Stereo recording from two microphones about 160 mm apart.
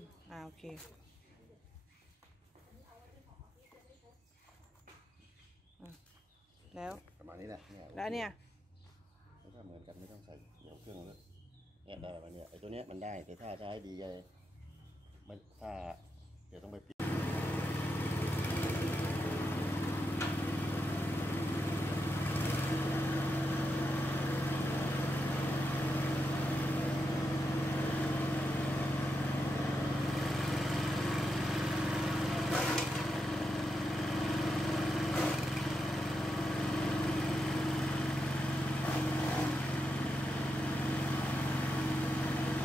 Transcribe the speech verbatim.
อ่าโอเคแล้วประมาณนี้แหละแล้วเนี่ยถ้าเหมือนกันไม่ต้องใส่เดี๋ยวเครื่องเลยเนี่ยได้แบบนี้ไอ้ตัวเนี้ยมันได้แต่ถ้าจะให้ดีเลยมันถ้าเดี๋ยวต้องไปปิด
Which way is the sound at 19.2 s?
10° left (ahead or behind).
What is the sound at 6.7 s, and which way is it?
Speech, 5° right (ahead or behind).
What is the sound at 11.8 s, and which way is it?
Speech, 30° right (ahead or behind).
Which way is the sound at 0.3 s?
Centre (ahead or behind).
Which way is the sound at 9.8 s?
25° right (ahead or behind).